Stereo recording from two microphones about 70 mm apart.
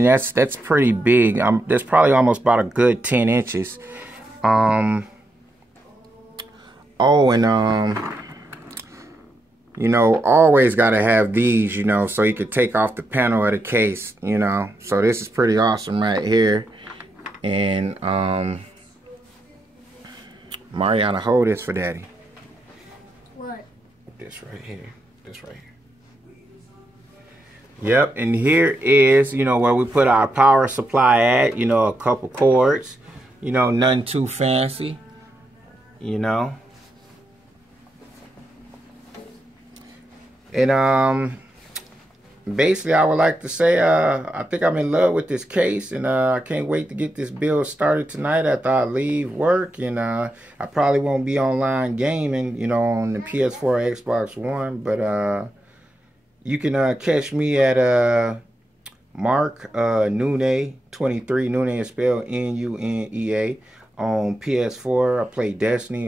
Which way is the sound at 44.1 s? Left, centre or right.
Centre.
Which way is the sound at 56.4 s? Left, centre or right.
Centre.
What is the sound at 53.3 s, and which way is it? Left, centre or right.
Speech, centre.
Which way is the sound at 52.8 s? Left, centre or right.
Right.